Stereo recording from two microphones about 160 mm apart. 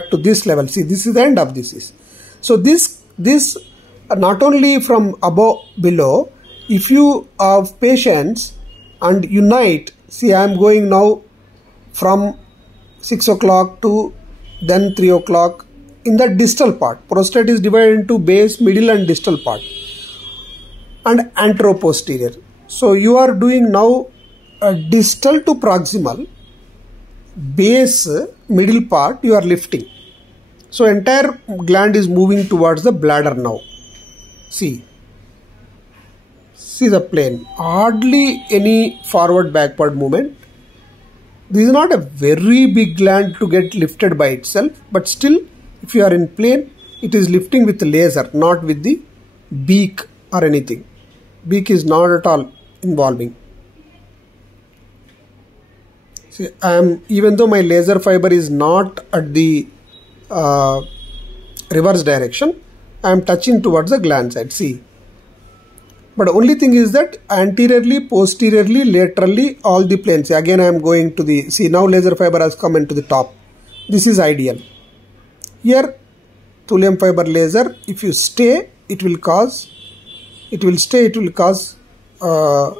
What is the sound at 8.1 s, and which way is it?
Speech, 40° right (ahead or behind).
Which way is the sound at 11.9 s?
45° right (ahead or behind).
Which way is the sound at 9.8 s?
40° right (ahead or behind).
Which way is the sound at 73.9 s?
40° right (ahead or behind).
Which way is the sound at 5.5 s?
45° right (ahead or behind).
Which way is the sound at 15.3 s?
40° right (ahead or behind).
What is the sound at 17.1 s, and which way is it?
Speech, 15° right (ahead or behind).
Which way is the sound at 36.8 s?
5° right (ahead or behind).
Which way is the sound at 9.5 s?
15° right (ahead or behind).